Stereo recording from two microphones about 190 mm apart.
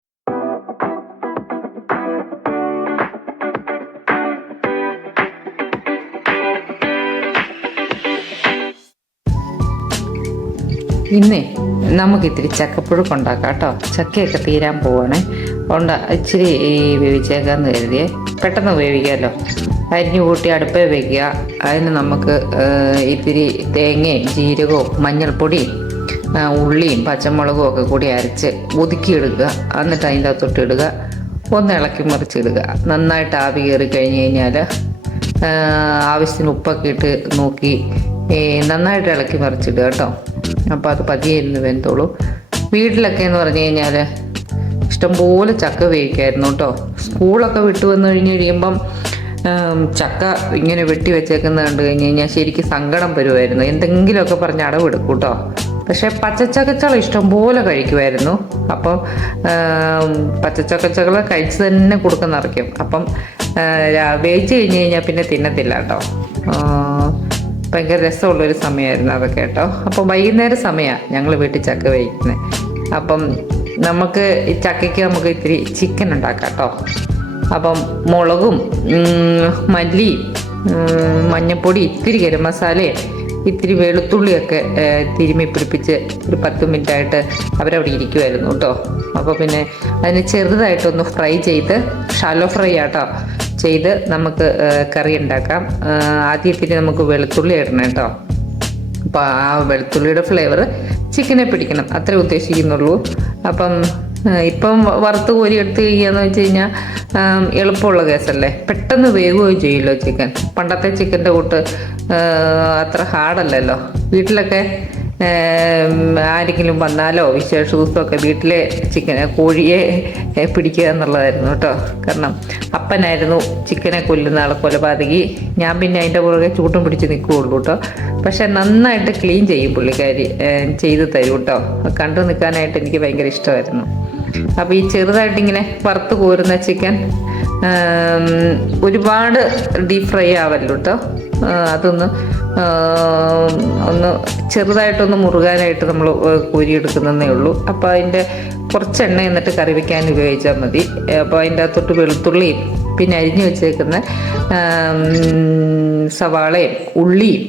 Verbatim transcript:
ഇന്നേ നമുക്കിത്തിരി ചക്കപ്പുഴുക്ക് ഉണ്ടാക്കാം കേട്ടോ. ചക്കയൊക്കെ തീരാൻ പോവാണേ. ഉണ്ട് ഇച്ചിരി ഈ വേവിച്ചേക്കാന്ന് കരുതിയേ, പെട്ടെന്ന് വേവിക്കാമല്ലോ. അരിഞ്ഞു കൂട്ടി അടുപ്പേ വയ്ക്കുക. അതിന് നമുക്ക് ഇത്തിരി തേങ്ങയും ജീരകവും മഞ്ഞൾപ്പൊടിയും ഉള്ളിയും പച്ചമുളകും ഒക്കെ കൂടി അരച്ച് ഒതുക്കിയെടുക്കുക. എന്നിട്ട് അതിൻ്റെ അകത്തോട്ട് ഇടുക. ഒന്ന് ഇളക്കി മറിച്ചിടുക. നന്നായിട്ട് ആവി കയറി കഴിഞ്ഞ് കഴിഞ്ഞാൽ ആവശ്യത്തിന് ഉപ്പൊക്കെ ഇട്ട് നോക്കി നന്നായിട്ട് ഇളക്കി മറിച്ചിടുക കേട്ടോ. അപ്പോൾ അത് പതിയെ ഇരുന്ന് വെന്തോളൂ. വീട്ടിലൊക്കെ എന്ന് പറഞ്ഞു കഴിഞ്ഞാൽ ഇഷ്ടംപോലെ ചക്ക വേവിക്കായിരുന്നു കേട്ടോ. സ്കൂളൊക്കെ വിട്ടു വന്നു കഴിഞ്ഞ് കഴിയുമ്പം ചക്ക ഇങ്ങനെ വെട്ടി വെച്ചേക്കുന്നത് കണ്ടു കഴിഞ്ഞ് കഴിഞ്ഞാൽ ശരിക്കും സങ്കടം വരുമായിരുന്നു. എന്തെങ്കിലുമൊക്കെ പറഞ്ഞ് അടവെടുക്കും കേട്ടോ. പക്ഷേ പച്ചച്ചക്കച്ചകൾ ഇഷ്ടംപോലെ കഴിക്കുമായിരുന്നു. അപ്പം പച്ചച്ചക്കച്ചകൾ കഴിച്ച് തന്നെ കൊടുക്കാൻ നിറയ്ക്കും. അപ്പം വേവിച്ച് കഴിഞ്ഞ് കഴിഞ്ഞാൽ പിന്നെ തിന്നത്തില്ല കേട്ടോ. ഭയങ്കര രസമുള്ളൊരു സമയമായിരുന്നു അതൊക്കെ കേട്ടോ. അപ്പം വൈകുന്നേരം സമയമാണ് ഞങ്ങൾ വീട്ടിൽ ചക്ക വേവിക്കുന്നത്. അപ്പം നമുക്ക് ഈ ചക്കയ്ക്ക് നമുക്ക് ഇത്തിരി ചിക്കൻ ഉണ്ടാക്കാം കേട്ടോ. അപ്പം മുളകും മല്ലിയും മഞ്ഞൾപ്പൊടി ഇത്തിരി ഗരം മസാലയും ഇത്തിരി വെളുത്തുള്ളിയൊക്കെ തിരുമ്മി പിടിപ്പിച്ച് ഒരു പത്ത് മിനിറ്റായിട്ട് അവരവിടെ ഇരിക്കുമായിരുന്നു കേട്ടോ. അപ്പോൾ പിന്നെ അതിന് ചെറുതായിട്ടൊന്ന് ഫ്രൈ ചെയ്ത് ഷാലോ ഫ്രൈ ആട്ടോ ചെയ്ത് നമുക്ക് കറി ഉണ്ടാക്കാം. ആദ്യത്തിന് നമുക്ക് വെളുത്തുള്ളി ഇടണം കേട്ടോ. അപ്പോൾ ആ വെളുത്തുള്ളിയുടെ ഫ്ലേവർ ചിക്കനെ പിടിക്കണം, അത്രേ ഉദ്ദേശിക്കുന്നുള്ളൂ. അപ്പം ഇപ്പം വറുത്ത് കോരി എടുത്ത് കഴിയുകയെന്ന് വെച്ച് കഴിഞ്ഞാൽ എളുപ്പമുള്ള കേസല്ലേ, പെട്ടെന്ന് വേകുകയും ചെയ്യുമല്ലോ ചിക്കൻ. പണ്ടത്തെ ചിക്കൻ്റെ കൂട്ട് അത്ര ഹാർഡല്ലല്ലോ. വീട്ടിലൊക്കെ ആരെങ്കിലും വന്നാലോ വിശേഷ ദിവസമൊക്കെ വീട്ടിലെ ചിക്കനെ കോഴിയെ പിടിക്കുക എന്നുള്ളതായിരുന്നു കേട്ടോ. കാരണം അപ്പനായിരുന്നു ചിക്കനെ കൊല്ലുന്ന ആളെ കൊലപാതകി. ഞാൻ പിന്നെ അതിൻ്റെ പുറകെ ചൂട്ടും പിടിച്ച് നിൽക്കുകയുള്ളൂ കേട്ടോ. പക്ഷെ നന്നായിട്ട് ക്ലീൻ ചെയ്യും പുള്ളിക്കാരി, ചെയ്ത് തരും കേട്ടോ. കണ്ടു നിൽക്കാനായിട്ട് എനിക്ക് ഭയങ്കര ഇഷ്ടമായിരുന്നു. അപ്പോൾ ഈ ചെറുതായിട്ടിങ്ങനെ വറുത്ത് കോരുന്ന ചിക്കൻ ഒരുപാട് ഡീപ്പ് ഫ്രൈ ആവല്ലോ കേട്ടോ. അതൊന്ന് ഒന്ന് ചെറുതായിട്ടൊന്ന് മുറുകാനായിട്ട് നമ്മൾ കോരിയെടുക്കുന്നതേ ഉള്ളൂ. അപ്പോൾ അതിൻ്റെ കുറച്ച് എണ്ണ എന്നിട്ട് കറി വയ്ക്കാൻ ഉപയോഗിച്ചാൽ മതി. അപ്പോൾ അതിൻ്റെ അകത്തോട്ട് വെളുത്തുള്ളിയും പിന്നെ അരിഞ്ഞു വെച്ചേക്കുന്ന സവാളയും ഉള്ളിയും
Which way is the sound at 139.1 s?
15° right (ahead or behind).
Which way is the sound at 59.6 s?
15° right (ahead or behind).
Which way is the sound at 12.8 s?
Centre (ahead or behind).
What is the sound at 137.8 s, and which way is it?
Speech, 15° right (ahead or behind).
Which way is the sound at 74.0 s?
15° right (ahead or behind).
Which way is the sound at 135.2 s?
15° right (ahead or behind).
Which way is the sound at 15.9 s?
15° right (ahead or behind).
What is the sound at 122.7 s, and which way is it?
Speech, 10° right (ahead or behind).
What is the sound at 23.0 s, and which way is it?
Speech, 15° right (ahead or behind).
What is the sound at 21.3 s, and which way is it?
Speech, centre (ahead or behind).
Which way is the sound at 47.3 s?
20° right (ahead or behind).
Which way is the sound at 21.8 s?
15° right (ahead or behind).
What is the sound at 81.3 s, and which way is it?
Speech, 15° right (ahead or behind).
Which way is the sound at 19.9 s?
10° right (ahead or behind).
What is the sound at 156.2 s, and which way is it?
Speech, 15° right (ahead or behind).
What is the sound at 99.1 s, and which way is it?
A woman's voice, 20° right (ahead or behind).